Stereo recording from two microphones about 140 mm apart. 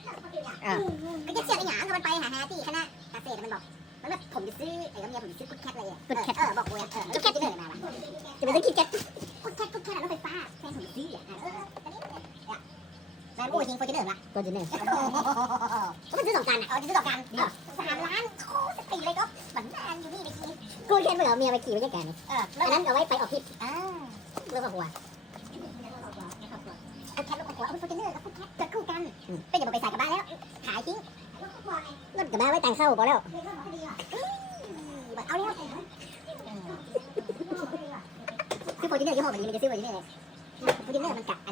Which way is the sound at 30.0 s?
45° right (ahead or behind).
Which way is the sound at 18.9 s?
Centre (ahead or behind).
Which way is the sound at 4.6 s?
Centre (ahead or behind).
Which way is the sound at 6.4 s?
20° right (ahead or behind).